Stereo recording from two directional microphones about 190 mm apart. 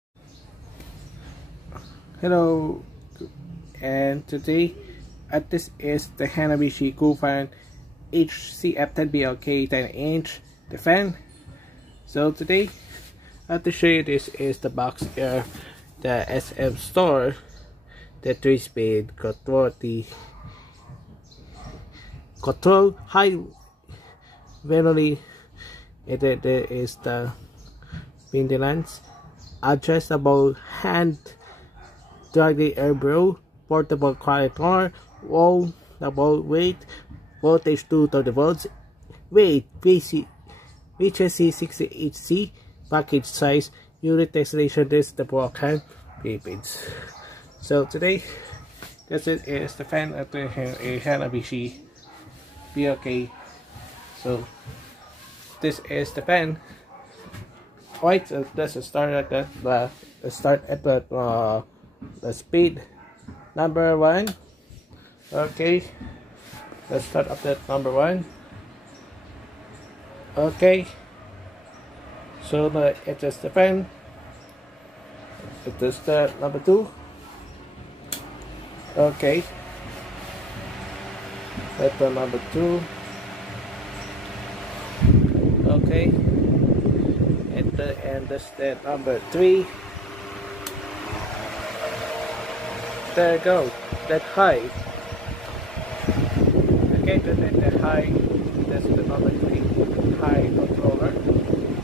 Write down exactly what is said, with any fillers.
Hello, and today uh, this is the Hanabishi Koufan H C F ten B L K ten inch the fan. So today I have to show you, this is the box here, the S M store, the three speed quality control high value. It, it is the maintenance adjustable hand draggy air blow, portable quiet door, wall, double weight, voltage two hundred thirty volts, weight V H C sixty H C, package size, unit destination. This is the broken Philippines. So today, this is the fan of the Hanabishi B L K. So this is the fan. Right, so let's start at the uh, let's start at the uh, the speed number one. Okay, let's start up at number one. Okay, so the it is the fan. It is the number two. Okay, that's the number two. Okay, and the and that's the number three. There you go, that high. Okay, then the high, that's the number three high controller.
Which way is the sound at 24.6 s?
20° left (ahead or behind).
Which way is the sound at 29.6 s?
15° left (ahead or behind).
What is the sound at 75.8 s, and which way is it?
Speech, 10° left (ahead or behind).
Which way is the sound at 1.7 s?
15° left (ahead or behind).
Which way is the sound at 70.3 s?
Centre (ahead or behind).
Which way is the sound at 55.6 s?
Centre (ahead or behind).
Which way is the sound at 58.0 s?
5° left (ahead or behind).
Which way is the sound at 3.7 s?
15° left (ahead or behind).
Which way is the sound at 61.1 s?
15° left (ahead or behind).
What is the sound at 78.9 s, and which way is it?
Speech, 10° left (ahead or behind).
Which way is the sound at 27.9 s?
20° left (ahead or behind).